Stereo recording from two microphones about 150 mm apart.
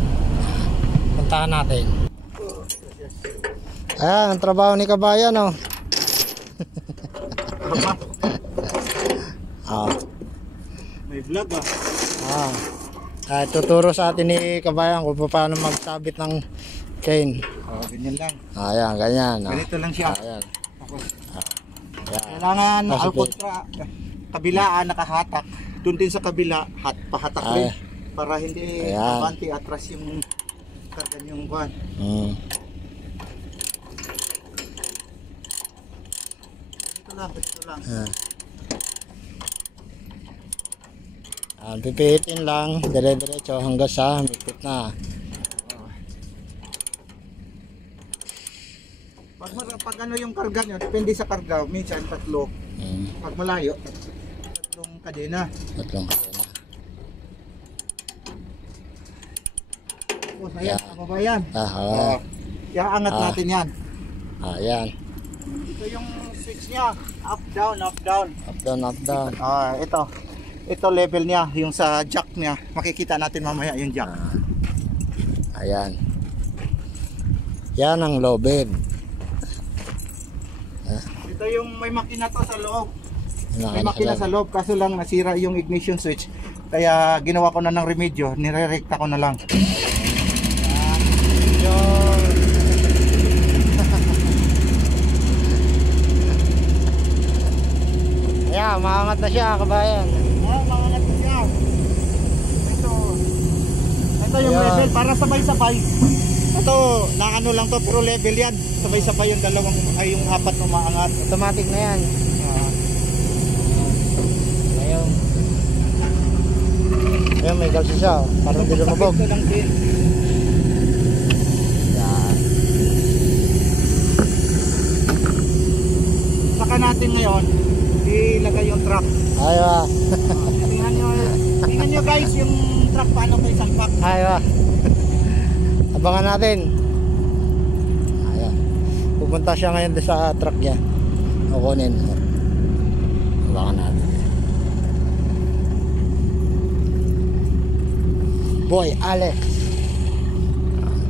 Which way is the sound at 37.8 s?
20° right (ahead or behind).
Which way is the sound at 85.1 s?
15° left (ahead or behind).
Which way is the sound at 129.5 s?
25° right (ahead or behind).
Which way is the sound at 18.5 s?
15° right (ahead or behind).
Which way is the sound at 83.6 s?
10° right (ahead or behind).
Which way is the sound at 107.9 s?
60° right (ahead or behind).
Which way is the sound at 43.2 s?
15° right (ahead or behind).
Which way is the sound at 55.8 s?
10° right (ahead or behind).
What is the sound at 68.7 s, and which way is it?
Speech, 5° left (ahead or behind).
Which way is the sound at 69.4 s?
25° right (ahead or behind).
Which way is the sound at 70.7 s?
35° right (ahead or behind).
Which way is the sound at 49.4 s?
20° right (ahead or behind).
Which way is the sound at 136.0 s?
20° right (ahead or behind).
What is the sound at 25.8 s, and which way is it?
A man's voice, 40° right (ahead or behind).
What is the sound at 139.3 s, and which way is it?
Speech, 15° right (ahead or behind).